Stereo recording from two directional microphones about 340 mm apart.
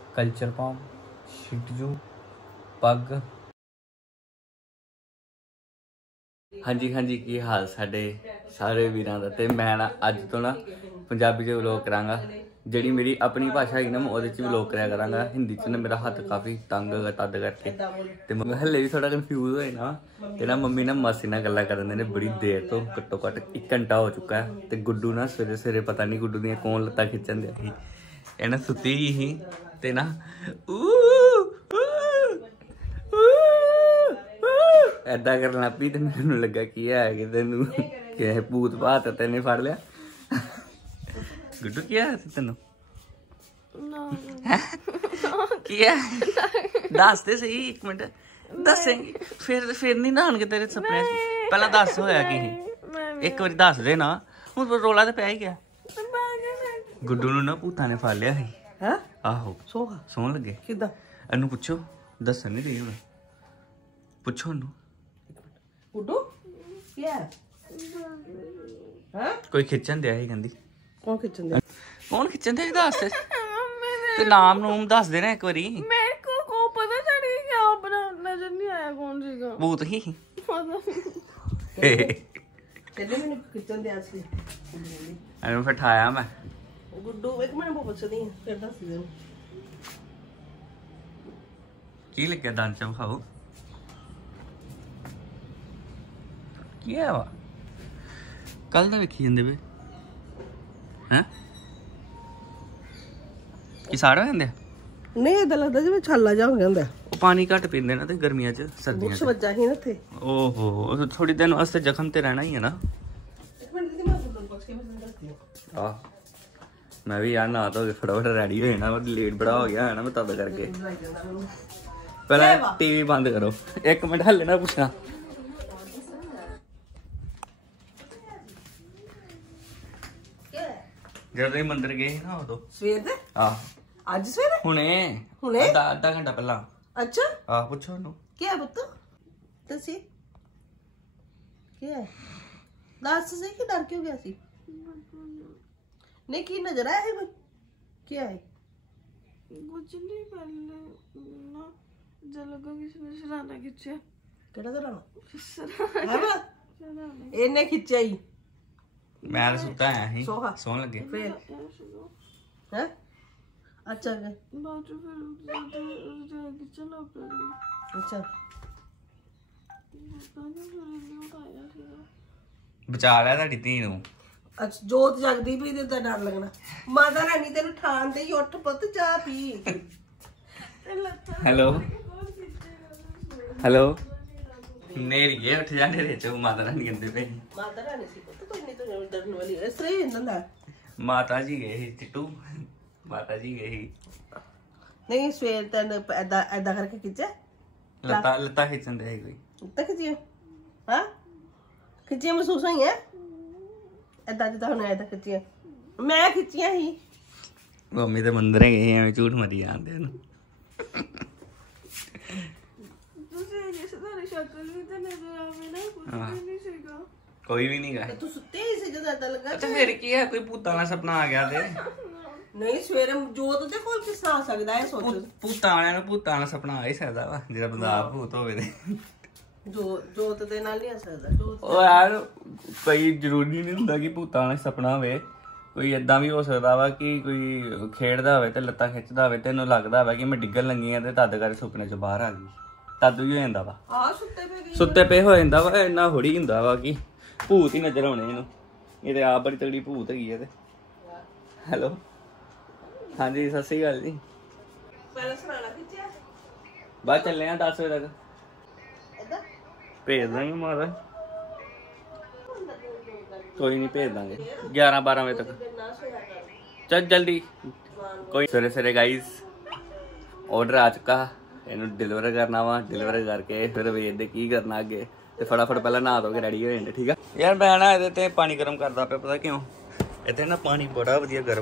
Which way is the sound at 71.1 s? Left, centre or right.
Centre.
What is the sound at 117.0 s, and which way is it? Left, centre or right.
Speech, centre.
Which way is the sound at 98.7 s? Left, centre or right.
Centre.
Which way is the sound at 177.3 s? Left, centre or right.
Centre.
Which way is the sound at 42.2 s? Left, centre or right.
Centre.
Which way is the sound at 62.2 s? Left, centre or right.
Centre.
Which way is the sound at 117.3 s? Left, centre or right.
Centre.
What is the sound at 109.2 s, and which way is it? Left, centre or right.
Speech, centre.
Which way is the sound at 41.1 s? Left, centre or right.
Centre.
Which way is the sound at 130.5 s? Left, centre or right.
Centre.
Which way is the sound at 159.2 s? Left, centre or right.
Centre.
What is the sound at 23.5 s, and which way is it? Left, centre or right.
Speech, centre.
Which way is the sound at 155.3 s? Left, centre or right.
Centre.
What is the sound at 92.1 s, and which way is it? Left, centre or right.
Speech, centre.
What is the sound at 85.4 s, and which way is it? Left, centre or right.
Speech, centre.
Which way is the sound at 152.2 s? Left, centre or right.
Centre.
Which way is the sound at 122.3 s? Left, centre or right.
Centre.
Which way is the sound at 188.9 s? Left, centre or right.
Centre.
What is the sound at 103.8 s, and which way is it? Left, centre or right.
Speech, centre.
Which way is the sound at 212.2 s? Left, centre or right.
Centre.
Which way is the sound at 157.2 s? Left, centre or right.
Centre.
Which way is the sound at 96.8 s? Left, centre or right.
Centre.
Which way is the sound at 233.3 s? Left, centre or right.
Centre.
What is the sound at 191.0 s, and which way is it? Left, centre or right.
A woman's voice, centre.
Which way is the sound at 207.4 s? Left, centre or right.
Centre.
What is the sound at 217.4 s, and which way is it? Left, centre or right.
Speech, centre.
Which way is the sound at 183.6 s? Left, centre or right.
Centre.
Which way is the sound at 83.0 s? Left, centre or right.
Centre.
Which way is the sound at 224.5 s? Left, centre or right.
Centre.